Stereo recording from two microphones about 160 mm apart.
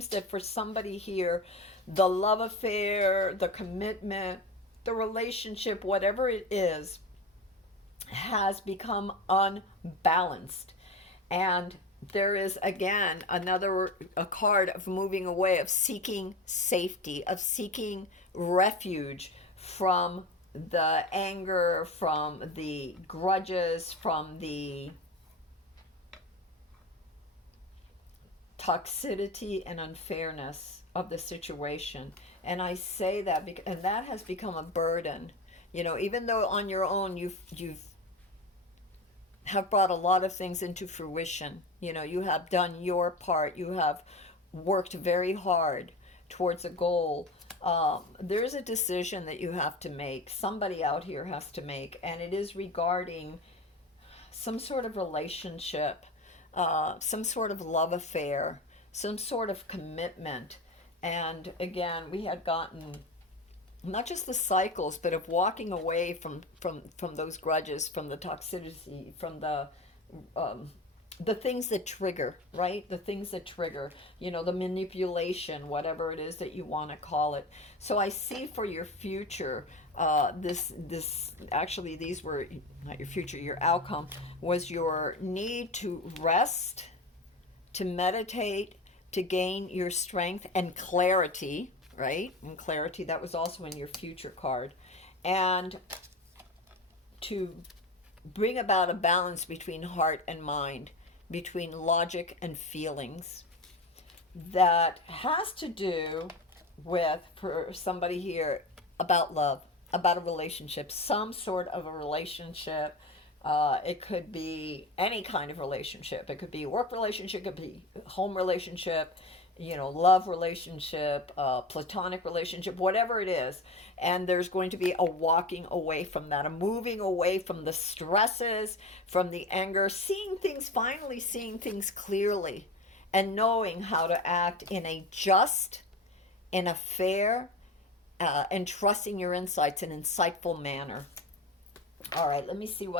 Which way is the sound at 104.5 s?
40° left (ahead or behind).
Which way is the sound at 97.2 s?
35° left (ahead or behind).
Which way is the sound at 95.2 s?
45° left (ahead or behind).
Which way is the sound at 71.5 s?
45° left (ahead or behind).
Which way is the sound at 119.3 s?
35° left (ahead or behind).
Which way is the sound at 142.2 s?
40° left (ahead or behind).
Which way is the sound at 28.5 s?
40° left (ahead or behind).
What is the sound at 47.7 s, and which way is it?
Speech, 40° left (ahead or behind).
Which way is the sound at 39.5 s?
45° left (ahead or behind).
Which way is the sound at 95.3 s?
40° left (ahead or behind).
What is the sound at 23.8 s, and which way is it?
A woman's voice, 40° left (ahead or behind).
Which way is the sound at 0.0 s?
40° left (ahead or behind).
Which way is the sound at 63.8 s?
45° left (ahead or behind).